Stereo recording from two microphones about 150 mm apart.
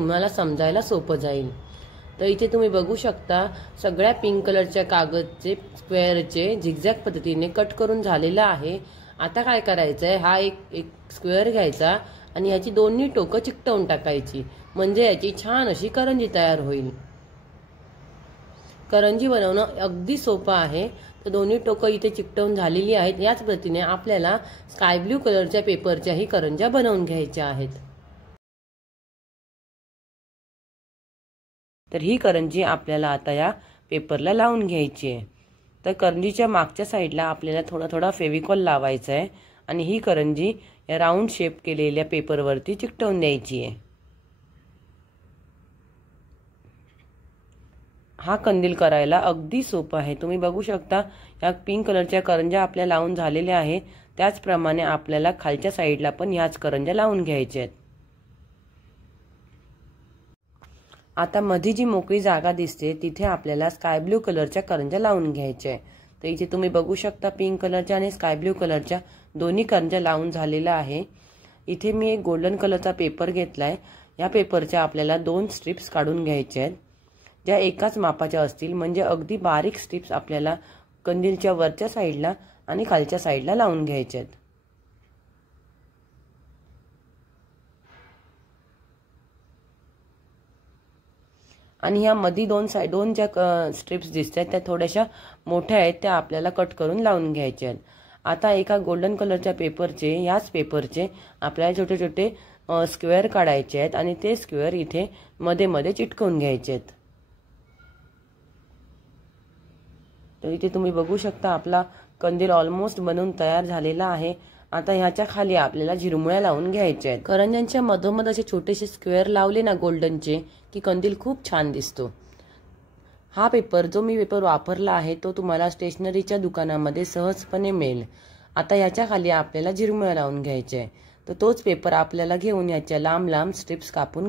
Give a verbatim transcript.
तुम्हाला समजायला सोपं जाईल। तर इथे तुम्ही बघू शकता सगळ्या पिंक कलरच्या कागदचे स्क्वेअरचे झिगझॅग पद्धतीने कट करून झालेला आहे। आता काय करायचं आहे, हा एक एक स्क्वेअर घ्यायचा आणि याची दोन्ही टोकं चिकटवून टाकायची, म्हणजे याची छान अशी करंजी तयार होईल। करंजी बनवणं अगदी सोपं आहे। तर दोन्ही टोकं इथे चिकटवून झालेली आहेत। याच पद्धतीने आपल्याला स्काय ब्लू कलरच्या पेपरच्याही करंज्या बनवून घ्यायच्या आहेत। तर ही करंजी आपल्याला आता या पेपरला लावून घ्यायची आहे। तर करंजीच्या मागच्या साईडला आपल्याला थोडा थोडा फेविकॉल लावायचा आहे आणि ही करंजी या राऊंड शेप केलेल्या पेपरवरती चिकटवून द्यायची आहे। हा कंदील करायला अगदी सोपा आहे। तुम्ही बघू शकता या पिंक कलरच्या करंज्या आपल्या लावून झालेल्या आहे। त्याचप्रमाणे आपल्याला खालच्या साईडला पण ह्याच करंज्या लावून घ्यायच्या आहेत। आता मध्ये जी मोकळी जागा दिसते तिथे आपल्याला स्काय ब्लू कलरच्या करंज्या लावून घ्यायच्या आहे। तर इथे तुम्ही बघू शकता पिंक कलरच्या आणि स्काय ब्लू कलरच्या दोन्ही करंज्या लावून झालेल्या आहे। इथे मी एक गोल्डन कलरचा पेपर घेतलाय। या पेपरच्या आपल्याला दोन स्ट्रिप्स काढून घ्यायच्या आहेत, ज्या एकाच मापाच्या असतील, म्हणजे अगदी बारीक स्ट्रिप्स आपल्याला कंदीलच्या वरच्या साईडला आणि खालच्या साईडला लावून घ्यायच्या आहेत। आणि ह्या मध्ये दोन साईड दोन ज्या स्ट्रिप्स दिसतात त्या थोड्याशा मोठ्या आहेत, त्या आपल्याला कट करून लावून घ्यायच्या आहेत। आता एका गोल्डन कलरच्या पेपरचे याच पेपरचे आपल्याला छोटे छोटे स्क्वेअर काढायचे आहेत आणि ते स्क्वेअर इथे मध्ये मध्ये चिटकवून घ्यायचे आहेत। तर इथे तुम्ही बघू शकता आपला कंदील ऑलमोस्ट बनवून तयार झालेला आहे। आता ह्याच्या खाली आपल्याला झिरमुळ्या लावून घ्यायच्या आहेत। करंज्यांच्या मधोमध असे छोटेसे स्क्वेअर लावले ना गोल्डनचे की कंदील खूप छान दिसतो। हा पेपर जो मी पेपर वापरला आहे तो तुम्हाला स्टेशनरीच्या दुकानामध्ये सहजपणे मिळेल। आता याच्या खाली आपल्याला झिरमुळ्या लावून घ्यायच्या आहे। तर तोच पेपर आपल्याला घेऊन याच्या लांब लांब स्ट्रिप्स कापून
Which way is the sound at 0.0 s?
40° right (ahead or behind).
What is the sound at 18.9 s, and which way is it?
A woman's voice, 40° right (ahead or behind).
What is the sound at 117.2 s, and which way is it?
Speech, 40° right (ahead or behind).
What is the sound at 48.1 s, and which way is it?
Speech, 15° right (ahead or behind).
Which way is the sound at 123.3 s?
35° right (ahead or behind).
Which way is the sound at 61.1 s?
15° right (ahead or behind).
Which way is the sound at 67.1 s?
15° right (ahead or behind).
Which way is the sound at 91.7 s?
20° right (ahead or behind).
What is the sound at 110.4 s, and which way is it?
Speech, 15° right (ahead or behind).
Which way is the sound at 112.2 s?
15° right (ahead or behind).